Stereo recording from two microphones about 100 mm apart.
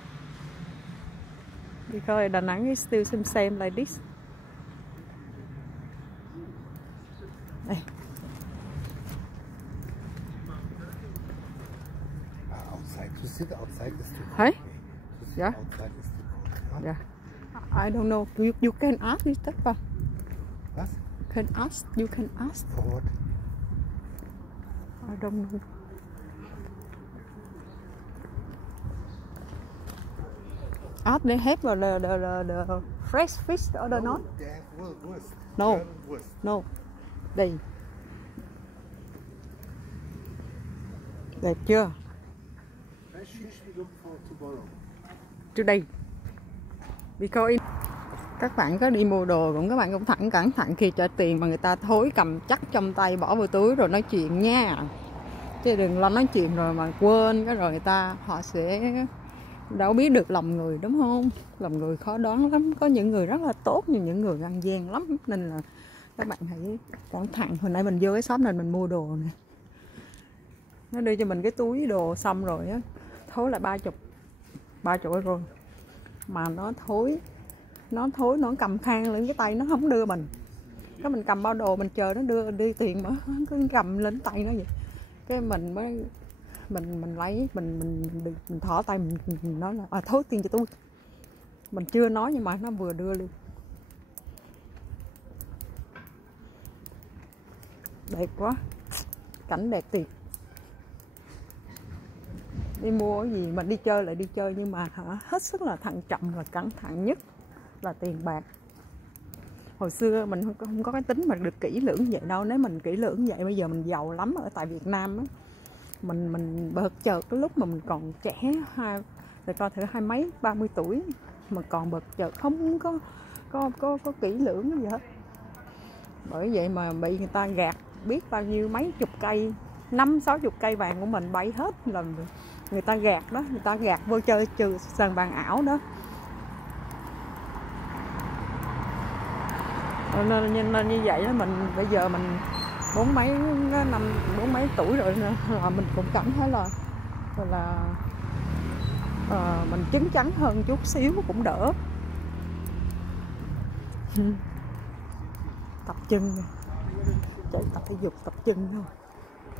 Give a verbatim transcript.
Because Da Nang is still same same like this. Đây. Outside, to sit outside is too cold. Hey? To sit yeah. outside is too cold. Yeah. I don't know. You you can ask this stuff. What? Can ask. You can ask. For what? I don't know. Ask they have the the the, the fresh fish or the no, not? They have worse. No. Worse. No. Đây. Đẹp chưa? Fresh fish we look for tomorrow. Today. Because in... Các bạn có đi mua đồ cũng các bạn cũng thẳng cẩn thận khi trả tiền mà người ta thối cầm chắc trong tay bỏ vào túi rồi nói chuyện nha. Chứ đừng lo nói chuyện rồi mà quên cái rồi người ta họ sẽ đâu biết được lòng người, đúng không? Lòng người khó đoán lắm, có những người rất là tốt nhưng những người ăn gian lắm, nên là các bạn hãy cẩn thận. Hồi nãy mình vô cái shop này mình mua đồ nè, nó đưa cho mình cái túi đồ xong rồi á, thối là ba chục ba chục rồi mà nó thối nó thối nó cầm khang lên cái tay, nó không đưa mình. Cái mình cầm bao đồ mình chờ nó đưa đi tiền mà cứ cầm lên tay nó vậy, cái mình mới mình mình lấy mình mình mình, mình thỏ tay mình, mình nói là à, thối tiền cho tôi. Mình chưa nói nhưng mà nó vừa đưa luôn. Đẹp quá, cảnh đẹp tuyệt. Đi mua cái gì mà đi chơi lại đi chơi nhưng mà hả, hết sức là thận trọng và cẩn thận nhất là tiền bạc. Hồi xưa mình không có, không có cái tính mà được kỹ lưỡng vậy đâu. Nếu mình kỹ lưỡng vậy bây giờ mình giàu lắm ở tại Việt Nam á. Mình mình bợt chợt cái lúc mà mình còn trẻ ha, rồi coi thử hai mấy ba mươi tuổi mà còn bợt chợt không có có có có kỹ lưỡng gì hết. Bởi vậy mà bị người ta gạt biết bao nhiêu mấy chục cây, năm sáu chục cây vàng của mình bay hết, là người ta gạt đó, người ta gạt vô chơi trừ sàn vàng ảo đó. Nên, nên, nên như vậy đó, mình bây giờ mình bốn mấy năm bốn mấy tuổi rồi là mình cũng cảm thấy là là à, mình chín chắn hơn chút xíu cũng đỡ. Tập chân, chạy tập thể dục tập chân thôi.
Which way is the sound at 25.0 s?
30° left (ahead or behind).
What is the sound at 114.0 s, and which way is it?
Speech, 35° left (ahead or behind).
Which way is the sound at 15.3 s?
15° left (ahead or behind).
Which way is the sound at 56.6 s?
55° left (ahead or behind).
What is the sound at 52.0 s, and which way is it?
Speech, 55° left (ahead or behind).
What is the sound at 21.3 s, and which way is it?
A woman's voice, 45° left (ahead or behind).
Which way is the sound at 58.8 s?
60° left (ahead or behind).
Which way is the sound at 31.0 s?
40° left (ahead or behind).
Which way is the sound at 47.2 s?
25° left (ahead or behind).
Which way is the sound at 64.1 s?
35° left (ahead or behind).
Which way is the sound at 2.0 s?
15° left (ahead or behind).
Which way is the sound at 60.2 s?
40° left (ahead or behind).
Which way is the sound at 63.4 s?
20° left (ahead or behind).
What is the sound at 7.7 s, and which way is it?
Speech, 30° left (ahead or behind).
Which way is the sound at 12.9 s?
30° left (ahead or behind).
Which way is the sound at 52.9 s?
40° left (ahead or behind).